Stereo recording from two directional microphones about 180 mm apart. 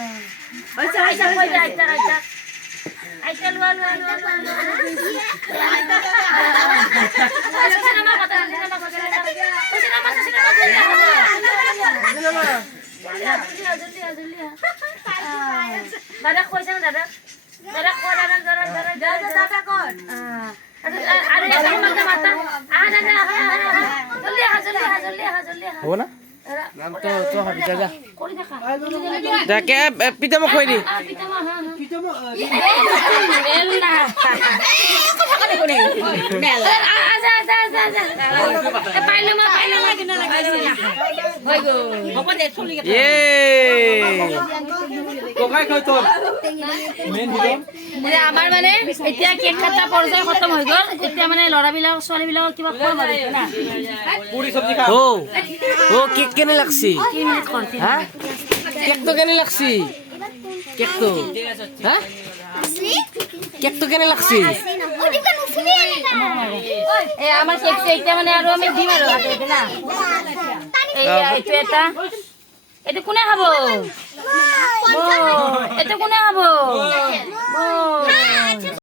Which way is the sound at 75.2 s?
15° right (ahead or behind).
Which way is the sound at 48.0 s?
50° right (ahead or behind).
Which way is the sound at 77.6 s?
5° right (ahead or behind).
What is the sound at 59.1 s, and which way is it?
Speech, 25° left (ahead or behind).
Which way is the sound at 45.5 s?
10° left (ahead or behind).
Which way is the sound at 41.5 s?
60° right (ahead or behind).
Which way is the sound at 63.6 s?
25° left (ahead or behind).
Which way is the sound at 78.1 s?
55° left (ahead or behind).